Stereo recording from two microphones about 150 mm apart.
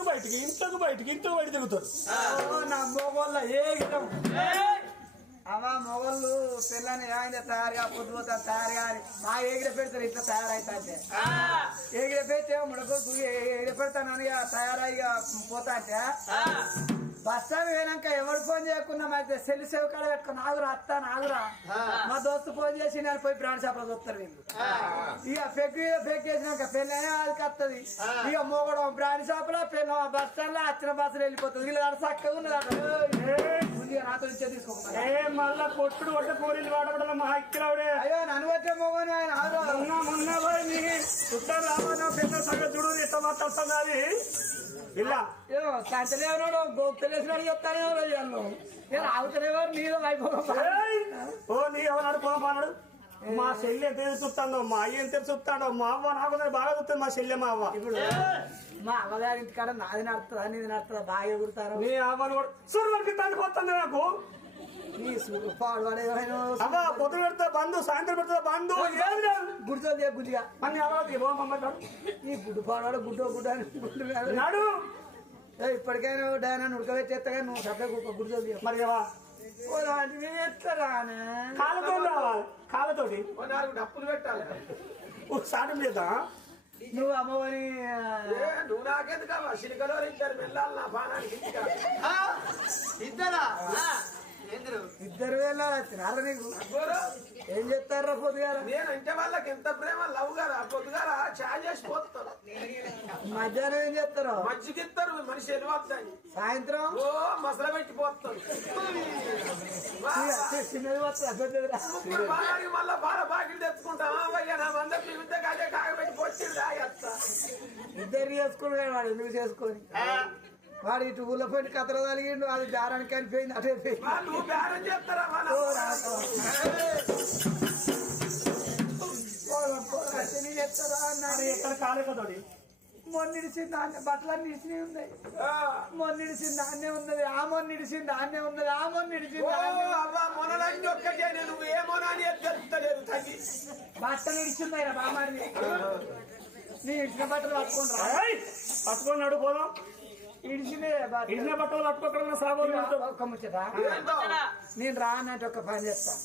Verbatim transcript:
బయటికి ఇంట్లోకి బయటికి ఇంట్లో బయట తిరుగుతారు. నా మొగోళ్ళ ఏ గిటం అమ్మా మొగళ్ళు పిల్లని ఆయన తయారుగా పొద్దుపోతారు తయారుగా మా ఎగిర పెడతారు ఇట్లా తయారైతా అంటే ఎగిర పెడితే ముడకు ఎగిర పెడతానని తయారైగా పోతా అంటే బస్ స్టాండ్ పోయినాక ఎవరు ఫోన్ చేయకున్నా అయితే సెల్ సేవ కాడ పెట్టుకుని ఆగురా అత్తా ఆగురా మా దోస్తు ఫోన్ చేసి నేను పోయి బ్రాండ్ షాప్ లో చూస్తారు వీళ్ళు. ఇక ఫెక్ ఫెక్ చేసినాక పెళ్ళి వాళ్ళకి వస్తుంది. ఇక మోగడం బ్రాండ్ షాప్ లో పెళ్ళి బస్ స్టాండ్ లో వచ్చిన బస్సులు వెళ్ళిపోతుంది. వీళ్ళు చక్కగా ఉన్నది నాతో నుంచే తీసుకోకుండా మళ్ళా కొట్టుడు కొట్ట కోరిలు వాడబడాల మా హక్కిరావుడే. అయ్యో నన్ను వచ్చే మోగని ఆయన మొన్న మొన్న పోయి చుట్టాలు రావా పెద్ద సంగతి చూడు ఇట్లా మాత్రం వస్తుంది. అది ఇలా సంచలేవనాడు గోప్తలేసినాడు చెప్తానే నేను ఆగుతలేవారు నీళ్ళు అయిపోయి ఓ నీ ఎవరు పోనాడు. మా చెల్లి ఎంత చూస్తాడో మా అయ్య ఎంత చూస్తాడో మా అవ్వ నాకు బాగా చూస్తుంది. మా చెల్లె మా అవ్వ ఇప్పుడు మా అమ్మగారి ఇంటికాడ నాది నడుతుందా నీది నడుతుందా బాగా ఎగురుతారు. నీ అవ్వను కూడా సూర్యుడికి తండ్రిపోతుంది నాకు నీ పాడు పడేవాడు అవ్వ పొద్దు పెడతా బంధు సాయంత్రం పెడతా బంధు గుడితో గుడిగా అన్ని అవ్వదు ఈ గుడ్డు పాడు గుడ్డో గుడ్డ గుడ్డు నాడు ఇప్పటికైనా డైనా ఉడకబెట్టేస్తా నువ్వు సభ్య గుడితో మరి ఎట్లా రానే కాళ్ళతో రావాలి కాళ్ళతోటి డప్పులు పెట్టాలి సాటం చేద్దా నువ్వు అమ్మని నువ్వు నాకెందుకు సినికలో ఇద్దరు వెళ్ళాలి నా బాణానికి ఇద్దరా ఇద్దరు వెళ్ళాలి నీకు ఏం చెప్తారా పొద్దుగాల నేను అంటే వాళ్ళకి ఎంత ప్రేమ లవ్ గారా పొద్దుగాల చాయ్ చేసి పోతారు. మధ్యాహ్నం ఏం చేస్తారు మజ్జిగిస్తారు మనిషి వెళ్ళిపోతాయి. సాయంత్రం ఓ మసల పెట్టి పోతారు. మళ్ళా బాగా బాకిలు తెచ్చుకుంటాం అదే కాగబెట్టి పొచ్చి ఇద్దరు చేసుకుని వాడు ఎందుకు చేసుకొని వాడు ఇటు ఊళ్ళో పోయిన కథలు తగిలిండు అది బేరానికి అనిపోయింది అటు బేరం చెప్తారా చెప్తారా అన్నాడు. ఎక్కడ కాలేకతోడి మొన్నిడిసింది దాన్ని బట్టలన్నీ ఇడిచినవి ఉన్నాయి. మొన్నిడిసింది దాన్నే ఉన్నది ఆ మొన్నిడిసింది దాన్నే ఉన్నది ఆ మొన్నిడిసింది బట్టలు ఇడిచింది బామారి నీ ఇడిచిన బట్టలు పట్టుకోండి పట్టుకొని అడుగుపోదాం. ఇడిచిన బట్టలు పట్టుకోకుండా సాగు ఒక ముచ్చట నేను రానంటే ఒక పని చేస్తా.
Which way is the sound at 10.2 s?
Centre (ahead or behind).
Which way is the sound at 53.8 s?
20° left (ahead or behind).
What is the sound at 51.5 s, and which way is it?
Speech, 20° left (ahead or behind).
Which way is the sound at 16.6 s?
10° right (ahead or behind).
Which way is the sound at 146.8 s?
10° left (ahead or behind).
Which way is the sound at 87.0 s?
10° right (ahead or behind).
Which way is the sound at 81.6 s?
15° left (ahead or behind).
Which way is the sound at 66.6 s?
20° left (ahead or behind).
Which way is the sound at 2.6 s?
15° left (ahead or behind).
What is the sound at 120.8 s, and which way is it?
A man's voice, 20° right (ahead or behind).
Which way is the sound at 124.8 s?
15° left (ahead or behind).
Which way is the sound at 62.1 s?
20° left (ahead or behind).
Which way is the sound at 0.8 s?
35° right (ahead or behind).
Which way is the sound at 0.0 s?
30° right (ahead or behind).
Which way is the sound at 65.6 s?
20° right (ahead or behind).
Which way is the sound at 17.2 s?
20° left (ahead or behind).